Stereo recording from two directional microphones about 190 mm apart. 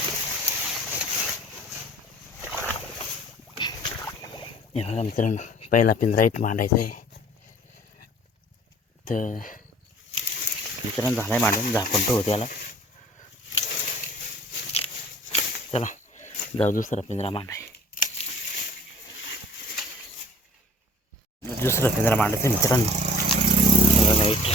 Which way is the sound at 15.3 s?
35° left (ahead or behind).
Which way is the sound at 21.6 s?
15° left (ahead or behind).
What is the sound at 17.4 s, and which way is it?
Speech, 15° left (ahead or behind).